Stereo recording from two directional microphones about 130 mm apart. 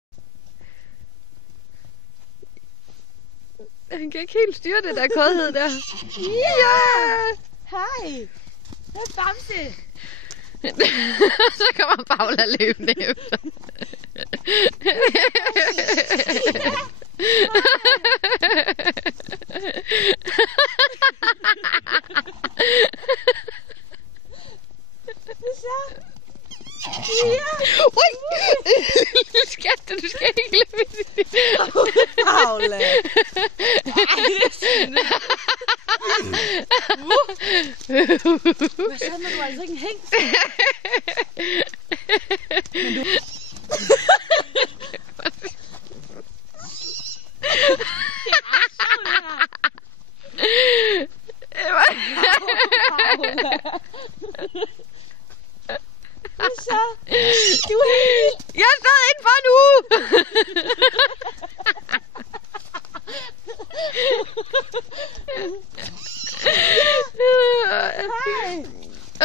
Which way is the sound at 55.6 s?
20° left (ahead or behind).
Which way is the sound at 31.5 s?
40° left (ahead or behind).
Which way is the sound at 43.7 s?
25° left (ahead or behind).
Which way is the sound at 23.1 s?
15° left (ahead or behind).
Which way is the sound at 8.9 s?
50° left (ahead or behind).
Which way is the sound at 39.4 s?
45° right (ahead or behind).